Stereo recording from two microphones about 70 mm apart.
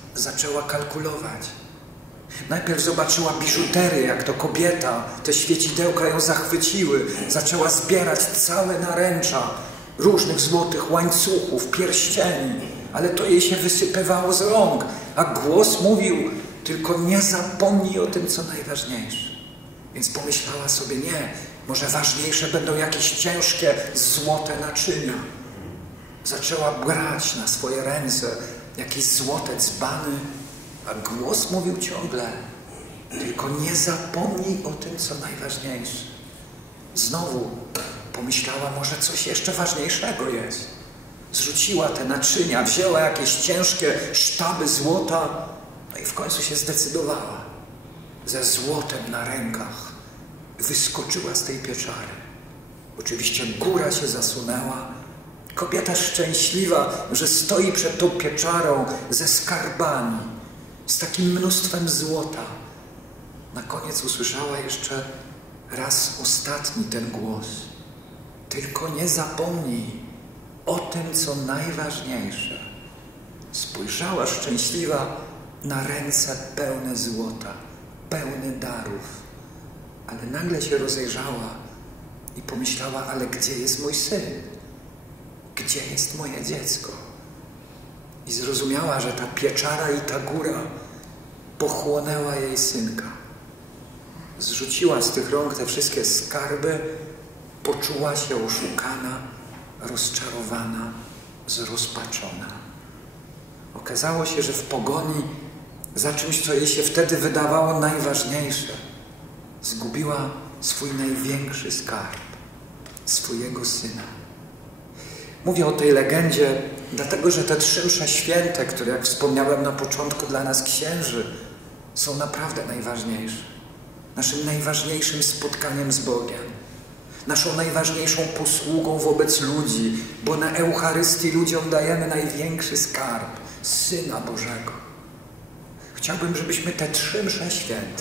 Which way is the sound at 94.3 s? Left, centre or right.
Right.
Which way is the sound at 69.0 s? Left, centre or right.
Right.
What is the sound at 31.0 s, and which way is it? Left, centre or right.
Speech, right.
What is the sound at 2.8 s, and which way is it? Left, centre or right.
A man's voice, right.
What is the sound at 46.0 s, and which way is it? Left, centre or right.
A man's voice, right.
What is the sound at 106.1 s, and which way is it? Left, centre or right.
A man's voice, right.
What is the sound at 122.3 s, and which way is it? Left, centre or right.
A man's voice, right.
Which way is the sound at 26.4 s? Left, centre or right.
Right.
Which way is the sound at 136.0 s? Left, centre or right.
Right.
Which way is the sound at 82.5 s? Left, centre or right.
Right.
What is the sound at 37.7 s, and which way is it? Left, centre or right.
Speech, right.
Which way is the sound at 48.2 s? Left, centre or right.
Right.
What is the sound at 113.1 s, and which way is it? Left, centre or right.
A man's voice, right.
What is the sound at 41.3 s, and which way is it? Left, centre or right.
Speech, right.